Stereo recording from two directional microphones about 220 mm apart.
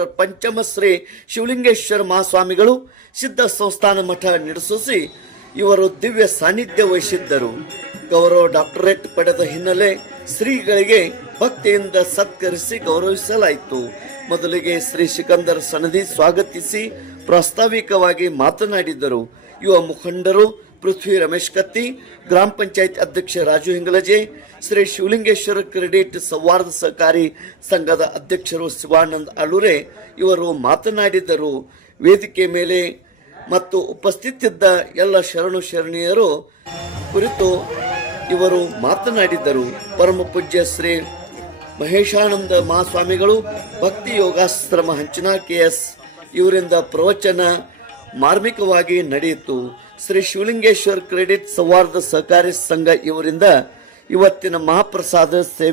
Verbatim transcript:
ಪಂಚಮಶ್ರೀ ಶಿವಲಿಂಗೇಶ್ವರ ಮಹಾಸ್ವಾಮಿಗಳು ಸಿದ್ಧ ಸಂಸ್ಥಾನ ಮಠ ನಡೆಸೋಸಿ ಇವರು ದಿವ್ಯ ಸಾನ್ನಿಧ್ಯ ವಹಿಸಿದ್ದರು. ಗೌರವ ಡಾಕ್ಟರೇಟ್ ಪಡೆದ ಹಿನ್ನೆಲೆ ಶ್ರೀಗಳಿಗೆ ಭಕ್ತಿಯಿಂದ ಸತ್ಕರಿಸಿ ಗೌರವಿಸಲಾಯಿತು. ಮೊದಲಿಗೆ ಶ್ರೀ ಸಿಕಂದರ್ ಸನದಿ ಸ್ವಾಗತಿಸಿ ಪ್ರಾಸ್ತಾವಿಕವಾಗಿ ಮಾತನಾಡಿದರು. ಯುವ ಮುಖಂಡರು ಪೃಥ್ವಿ ರಮೇಶ್ ಕತ್ತಿ, ಗ್ರಾಮ ಪಂಚಾಯತ್ ಅಧ್ಯಕ್ಷ ರಾಜು ಹಿಂಗಲಜೆ, ಶ್ರೀ ಶಿವಲಿಂಗೇಶ್ವರ ಕ್ರೆಡಿಟ್ ಸೌಹಾರ್ದ ಸಹಕಾರಿ ಸಂಘದ ಅಧ್ಯಕ್ಷರು ಶಿವಾನಂದ್ ಅಳುರೆ ಇವರು ಮಾತನಾಡಿದರು. ವೇದಿಕೆ ಮೇಲೆ ಮತ್ತು ಉಪಸ್ಥಿತಿದ್ದ ಎಲ್ಲ ಶರಣು ಶರಣೀಯರು ಕುರಿತು ಇವರು ಮಾತನಾಡಿದರು. ಪರಮ ಪೂಜ್ಯ ಶ್ರೀ ಮಹೇಶಾನಂದ ಮಹಾಸ್ವಾಮಿಗಳು ಭಕ್ತಿ ಯೋಗಾಶ್ರಮ ಹಂಚಿನ ಕೆಎಸ್ ಇವರಿಂದ ಪ್ರವಚನ ಮಾರ್ಮಿಕವಾಗಿ ನಡೆಯಿತು. ಶ್ರೀ ಶಿವಲಿಂಗೇಶ್ವರ ಕ್ರೆಡಿಟ್ ಸೌಹಾರ್ದ ಸಹಕಾರಿ ಸಂಘ ಇವರಿಂದ ಇವತ್ತಿನ ಮಹಾಪ್ರಸಾದ ಸೇವೆ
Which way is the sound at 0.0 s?
40° right (ahead or behind).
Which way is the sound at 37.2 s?
40° right (ahead or behind).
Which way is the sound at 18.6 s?
35° right (ahead or behind).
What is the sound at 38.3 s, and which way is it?
A man's voice, 40° right (ahead or behind).